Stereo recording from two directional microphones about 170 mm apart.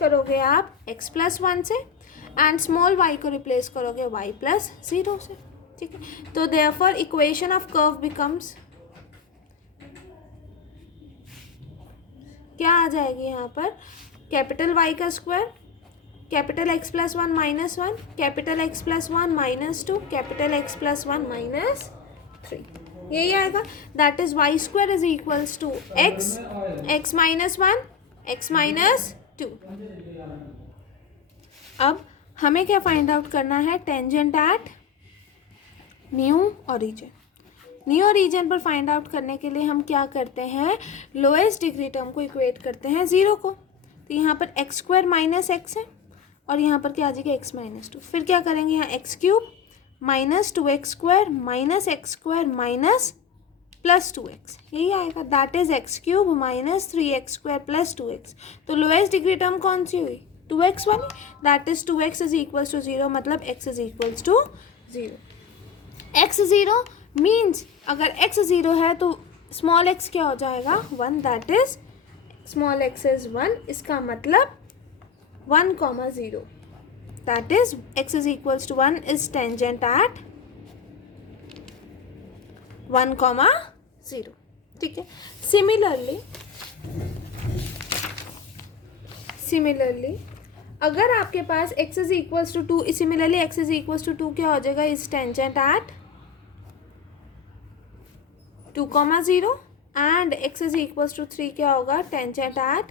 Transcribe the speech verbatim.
करोगे आप x plus one से एंड स्मॉल y को रिप्लेस करोगे y प्लस ज़ीरो से, ठीक है। तो therefore equation of curve becomes क्या आ जाएगी यहाँ पर, कैपिटल Y का square, capital x plus one minus one, capital x plus one minus two, capital x plus one minus three, यही आएगा। That is why square is equals to x, x minus one, x minus two. अब हमें क्या find out करना है, tangent at new origin. New origin पर find out करने के लिए हम क्या करते हैं, लोएस्ट डिग्री टर्म को इक्वेट करते हैं ज़ीरो को। तो यहाँ पर एक्स स्क्वायर माइनस एक्स है और यहाँ पर क्या आ जाएगा एक्स माइनस टू। फिर क्या करेंगे, यहाँ x cube minus two x square minus x square minus plus two x, यही आएगा। That is x cube minus three x square plus two x. तो लोएस्ट डिग्री टर्म कौन सी हुई, टू एक्स वाली, that is to x is equals to zero, मतलब x is equals to zero. X zero means अगर x zero है तो small x क्या हो जाएगा, one, that is small x is one. इसका मतलब one comma zero, that is x is equals to one is tangent at one comma zero, ठीक है। सिमिलरली सिमिलरली अगर आपके पास x is equals to to, similarly x is equals to to क्या हो जाएगा, is tangent at two comma zero, and x is equals to three क्या होगा, tangent at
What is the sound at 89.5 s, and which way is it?
A woman's voice, 50° left (ahead or behind).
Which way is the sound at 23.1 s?
65° left (ahead or behind).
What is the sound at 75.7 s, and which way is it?
A woman's voice, 60° left (ahead or behind).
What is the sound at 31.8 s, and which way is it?
A woman's voice, 40° left (ahead or behind).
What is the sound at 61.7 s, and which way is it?
A woman's voice, 50° left (ahead or behind).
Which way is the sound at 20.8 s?
50° left (ahead or behind).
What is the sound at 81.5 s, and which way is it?
Vehicle, 5° left (ahead or behind).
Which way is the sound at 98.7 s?
55° left (ahead or behind).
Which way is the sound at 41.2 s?
45° left (ahead or behind).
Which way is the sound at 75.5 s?
45° left (ahead or behind).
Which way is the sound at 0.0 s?
60° left (ahead or behind).